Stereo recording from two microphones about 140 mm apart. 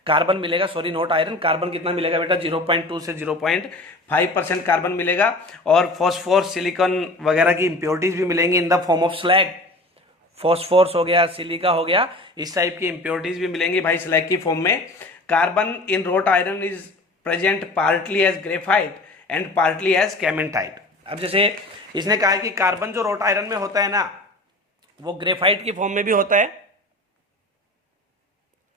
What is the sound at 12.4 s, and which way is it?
Speech, 25° right (ahead or behind).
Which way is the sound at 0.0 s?
40° right (ahead or behind).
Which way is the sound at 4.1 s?
15° left (ahead or behind).